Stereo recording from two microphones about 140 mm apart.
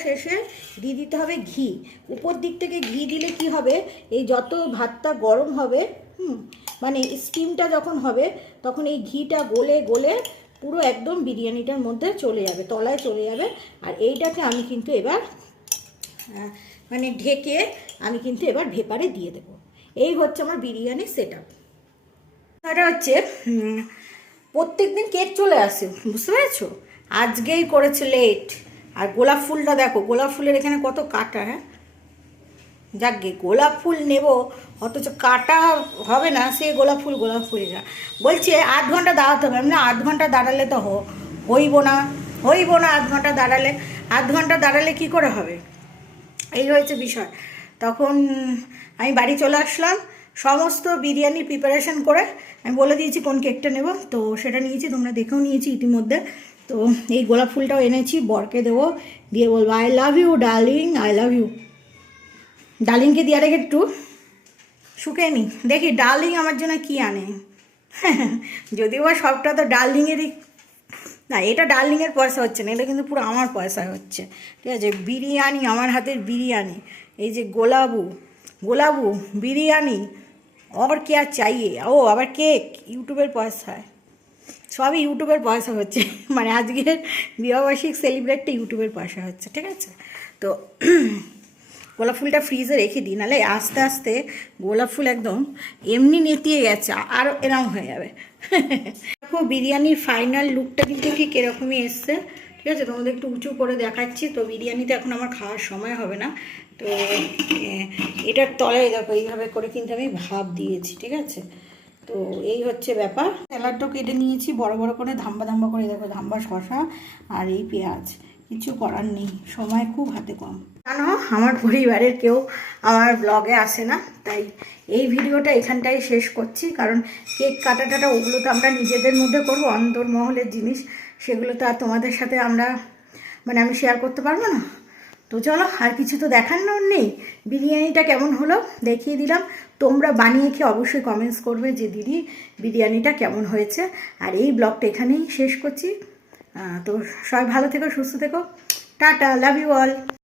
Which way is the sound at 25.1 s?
25° right (ahead or behind).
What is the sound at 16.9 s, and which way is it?
Speech, 85° left.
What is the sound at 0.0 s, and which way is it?
Speech, 90° left.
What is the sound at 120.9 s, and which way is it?
A woman's voice, 20° right (ahead or behind).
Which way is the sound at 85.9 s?
10° right (ahead or behind).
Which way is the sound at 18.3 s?
40° left (ahead or behind).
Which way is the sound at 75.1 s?
15° right (ahead or behind).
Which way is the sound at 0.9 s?
75° left (ahead or behind).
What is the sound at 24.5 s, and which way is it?
Speech, 25° left (ahead or behind).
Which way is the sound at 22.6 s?
10° right (ahead or behind).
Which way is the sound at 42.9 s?
15° right (ahead or behind).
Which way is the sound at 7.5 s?
35° left (ahead or behind).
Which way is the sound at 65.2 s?
10° right (ahead or behind).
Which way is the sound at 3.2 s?
50° left (ahead or behind).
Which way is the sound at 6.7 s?
35° left (ahead or behind).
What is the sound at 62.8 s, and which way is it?
A woman's voice, 5° right (ahead or behind).